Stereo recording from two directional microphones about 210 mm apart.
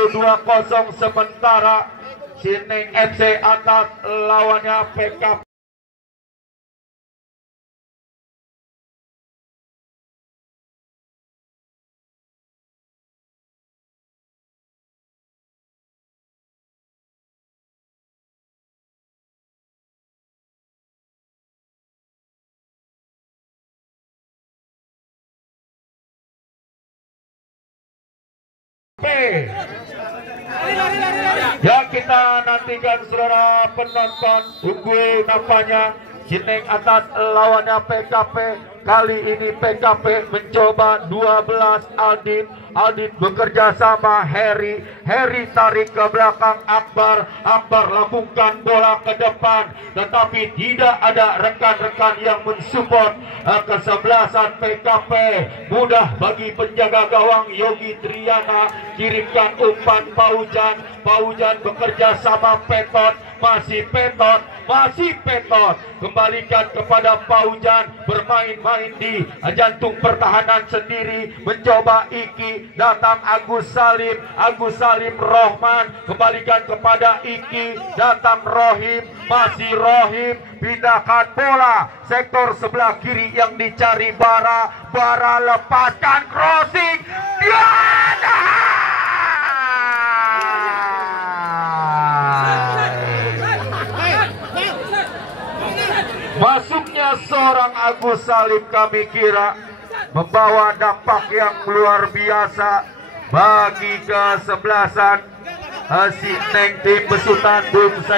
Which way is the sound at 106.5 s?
20° left (ahead or behind).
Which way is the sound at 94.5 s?
40° right (ahead or behind).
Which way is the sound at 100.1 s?
20° right (ahead or behind).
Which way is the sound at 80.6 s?
10° left (ahead or behind).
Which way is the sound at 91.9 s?
5° right (ahead or behind).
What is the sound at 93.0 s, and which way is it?
Music, 15° right (ahead or behind).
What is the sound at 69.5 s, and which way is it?
Music, 30° left (ahead or behind).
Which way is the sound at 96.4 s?
25° right (ahead or behind).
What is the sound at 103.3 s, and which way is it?
Speech, centre (ahead or behind).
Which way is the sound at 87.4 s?
Centre (ahead or behind).